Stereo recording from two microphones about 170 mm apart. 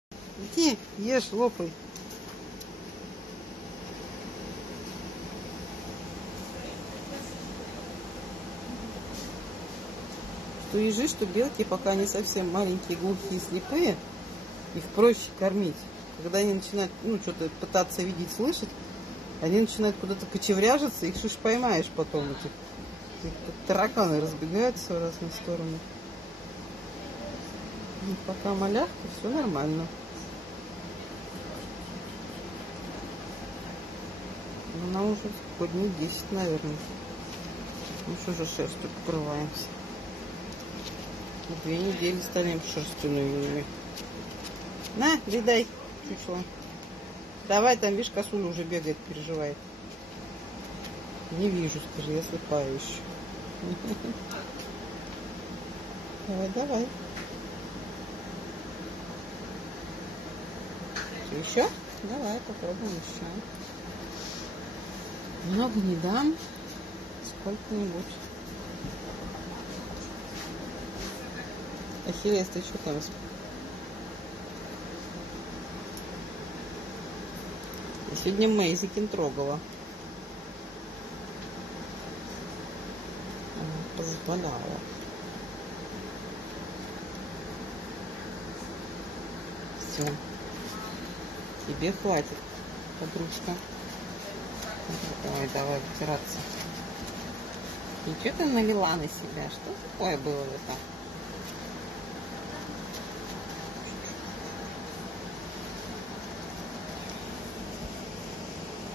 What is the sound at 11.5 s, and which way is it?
Speech, 20° right (ahead or behind).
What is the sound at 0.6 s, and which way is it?
Speech, centre (ahead or behind).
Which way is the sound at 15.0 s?
20° right (ahead or behind).